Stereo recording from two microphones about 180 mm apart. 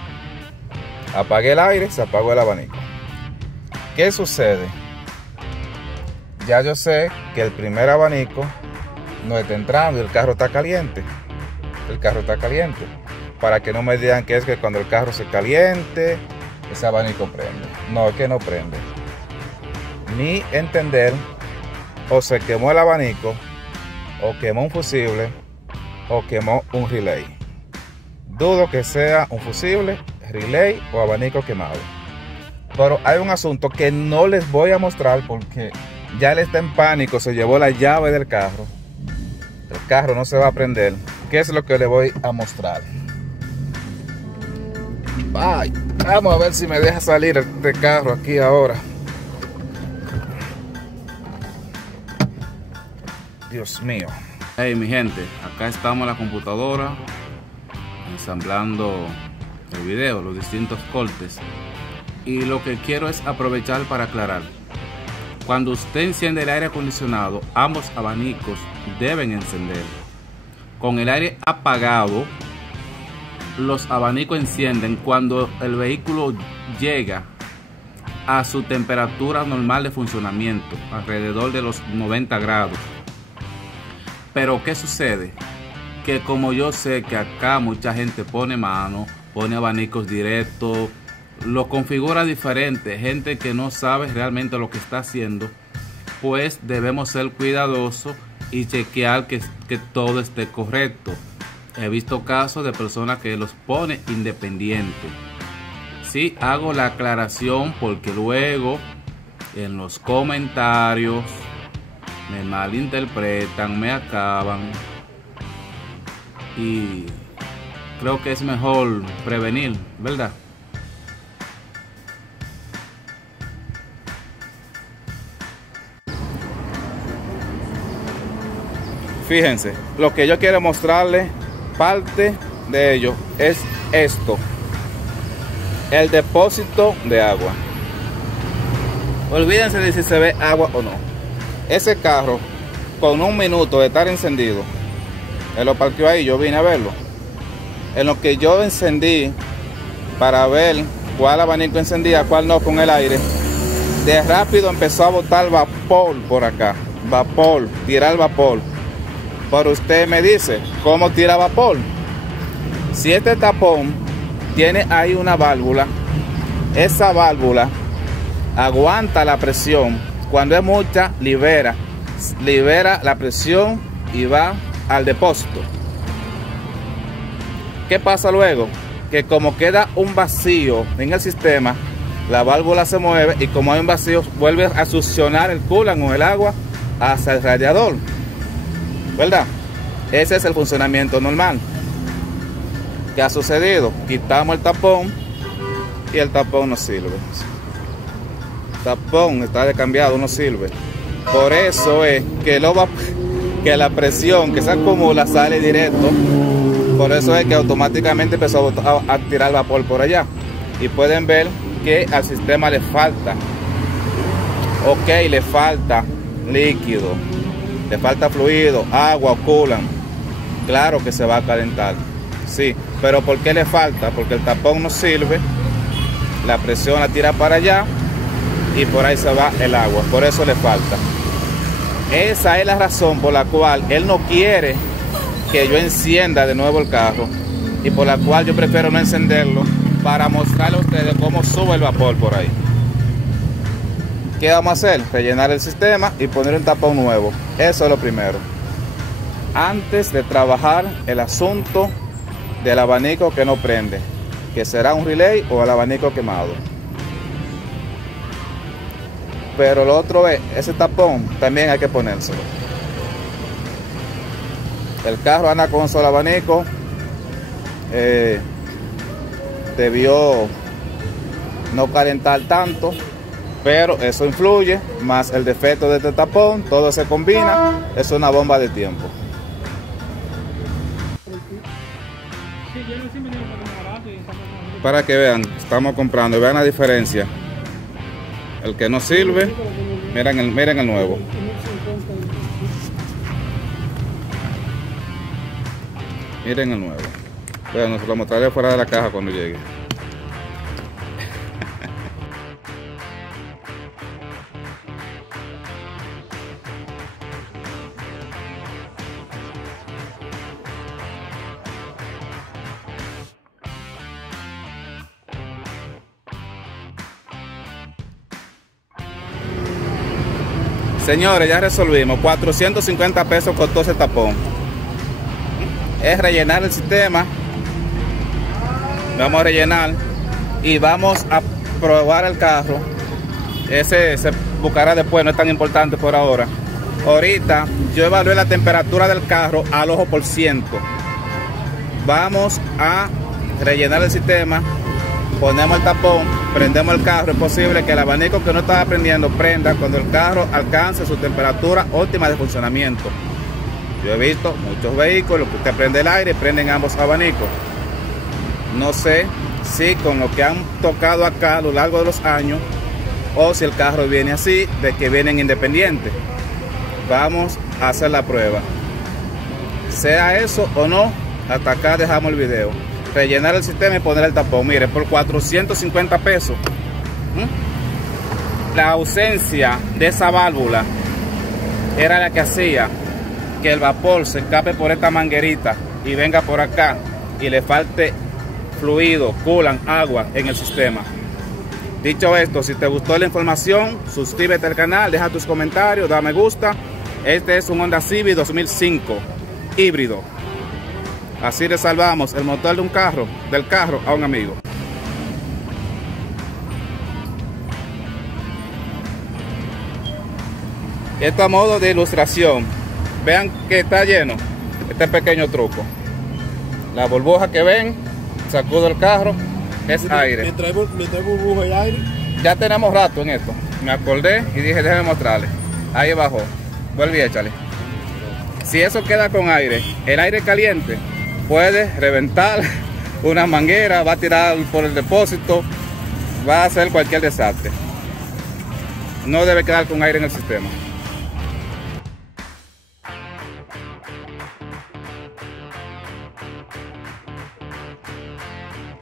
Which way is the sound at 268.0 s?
15° left (ahead or behind).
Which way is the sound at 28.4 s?
5° right (ahead or behind).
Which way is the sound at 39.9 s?
10° right (ahead or behind).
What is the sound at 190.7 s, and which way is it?
Speech, 15° left (ahead or behind).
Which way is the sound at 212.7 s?
10° left (ahead or behind).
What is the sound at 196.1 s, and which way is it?
Speech, 15° left (ahead or behind).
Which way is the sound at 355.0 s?
15° left (ahead or behind).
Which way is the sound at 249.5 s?
10° left (ahead or behind).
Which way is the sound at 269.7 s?
15° left (ahead or behind).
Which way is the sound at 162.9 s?
15° left (ahead or behind).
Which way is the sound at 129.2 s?
5° left (ahead or behind).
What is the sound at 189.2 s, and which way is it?
Speech, 15° left (ahead or behind).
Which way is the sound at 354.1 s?
15° left (ahead or behind).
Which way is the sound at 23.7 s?
Centre (ahead or behind).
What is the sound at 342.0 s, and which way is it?
Speech, 15° left (ahead or behind).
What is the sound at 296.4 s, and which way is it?
Speech, 5° left (ahead or behind).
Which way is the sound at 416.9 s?
Centre (ahead or behind).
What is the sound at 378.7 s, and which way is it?
Speech, 10° left (ahead or behind).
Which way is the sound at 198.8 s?
10° left (ahead or behind).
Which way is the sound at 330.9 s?
10° left (ahead or behind).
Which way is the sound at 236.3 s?
10° left (ahead or behind).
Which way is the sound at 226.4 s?
10° left (ahead or behind).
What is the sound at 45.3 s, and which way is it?
Speech, 10° right (ahead or behind).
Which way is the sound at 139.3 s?
5° left (ahead or behind).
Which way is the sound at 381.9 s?
5° left (ahead or behind).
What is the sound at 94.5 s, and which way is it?
Speech, 5° left (ahead or behind).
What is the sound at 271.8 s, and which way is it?
Speech, 15° left (ahead or behind).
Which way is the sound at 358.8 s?
15° left (ahead or behind).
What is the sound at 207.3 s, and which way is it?
Speech, 15° left (ahead or behind).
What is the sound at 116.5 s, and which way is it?
Speech, centre (ahead or behind).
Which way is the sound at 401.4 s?
10° left (ahead or behind).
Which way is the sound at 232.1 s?
10° left (ahead or behind).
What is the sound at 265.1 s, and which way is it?
Speech, 15° left (ahead or behind).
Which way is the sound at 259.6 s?
15° left (ahead or behind).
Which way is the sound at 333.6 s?
10° left (ahead or behind).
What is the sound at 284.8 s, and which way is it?
Speech, 10° left (ahead or behind).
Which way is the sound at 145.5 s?
10° left (ahead or behind).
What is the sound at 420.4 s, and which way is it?
Speech, 30° right (ahead or behind).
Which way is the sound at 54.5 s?
5° left (ahead or behind).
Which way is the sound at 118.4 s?
5° left (ahead or behind).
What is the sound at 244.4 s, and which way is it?
Speech, 15° left (ahead or behind).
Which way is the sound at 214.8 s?
10° left (ahead or behind).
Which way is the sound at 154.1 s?
10° left (ahead or behind).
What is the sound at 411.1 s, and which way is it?
Speech, 5° left (ahead or behind).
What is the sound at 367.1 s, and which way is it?
Speech, 15° left (ahead or behind).